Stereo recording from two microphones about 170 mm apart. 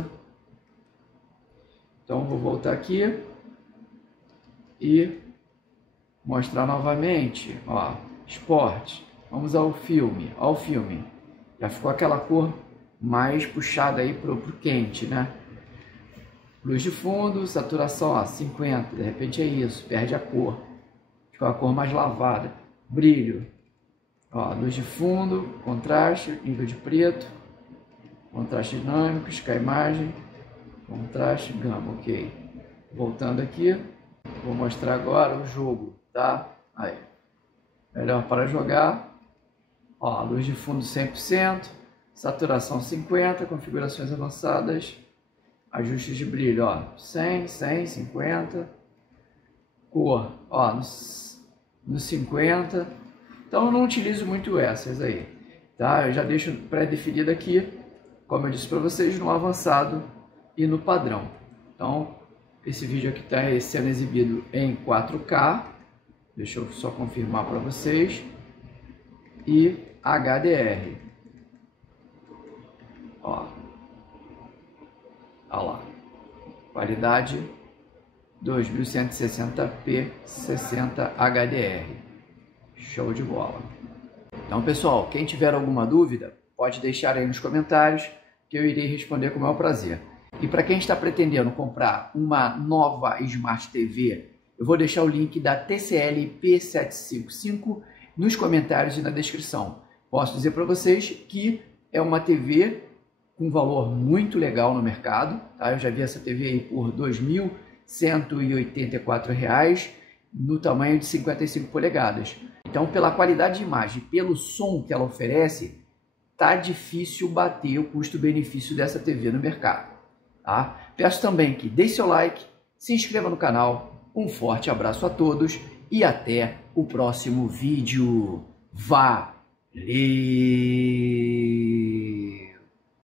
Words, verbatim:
Então, vou voltar aqui e mostrar novamente, ó, esporte. Vamos ao filme, ao filme. Já ficou aquela cor mais puxada aí pro, pro quente, né? Luz de fundo, saturação, ó, cinquenta, de repente é isso, perde a cor. Ficou a cor mais lavada. Brilho, ó, luz de fundo, contraste, nível de preto, contraste dinâmico, escala a imagem, contraste, gama, ok. Voltando aqui, vou mostrar agora o jogo, tá? Aí, melhor para jogar, ó, luz de fundo cem por cento, saturação cinquenta, configurações avançadas, ajustes de brilho, ó, cem, cem, cinquenta, cor, ó, nos, nos cinquenta, então eu não utilizo muito essas aí, tá? Eu já deixo pré-definido aqui, como eu disse para vocês, no avançado e no padrão. Então, esse vídeo aqui está sendo exibido em quatro K, deixa eu só confirmar para vocês, e H D R, ó, olha lá, qualidade dois mil cento e sessenta p sessenta H D R, show de bola. Então, pessoal, quem tiver alguma dúvida, pode deixar aí nos comentários, que eu irei responder com o maior prazer. E para quem está pretendendo comprar uma nova Smart T V, eu vou deixar o link da T C L P sete cinco cinco nos comentários e na descrição. Posso dizer para vocês que é uma T V com valor muito legal no mercado, tá? Eu já vi essa T V aí por dois mil cento e oitenta e quatro reais no tamanho de cinquenta e cinco polegadas. Então, pela qualidade de imagem, pelo som que ela oferece, tá difícil bater o custo-benefício dessa T V no mercado. Tá? Peço também que deixe seu like, se inscreva no canal, um forte abraço a todos e até o próximo vídeo. Valeu!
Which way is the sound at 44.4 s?
25° left (ahead or behind).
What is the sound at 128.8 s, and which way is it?
Speech, 20° left (ahead or behind).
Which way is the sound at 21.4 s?
30° left (ahead or behind).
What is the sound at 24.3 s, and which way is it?
Speech, 25° left (ahead or behind).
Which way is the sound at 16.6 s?
25° left (ahead or behind).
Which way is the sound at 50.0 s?
25° left (ahead or behind).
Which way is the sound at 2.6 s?
30° left (ahead or behind).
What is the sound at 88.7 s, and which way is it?
Speech, 25° left (ahead or behind).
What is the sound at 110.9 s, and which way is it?
Speech, 25° left (ahead or behind).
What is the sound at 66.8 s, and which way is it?
Speech, 30° left (ahead or behind).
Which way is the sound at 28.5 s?
25° left (ahead or behind).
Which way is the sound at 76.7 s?
30° left (ahead or behind).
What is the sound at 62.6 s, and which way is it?
Speech, 35° left (ahead or behind).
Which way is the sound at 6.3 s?
25° left (ahead or behind).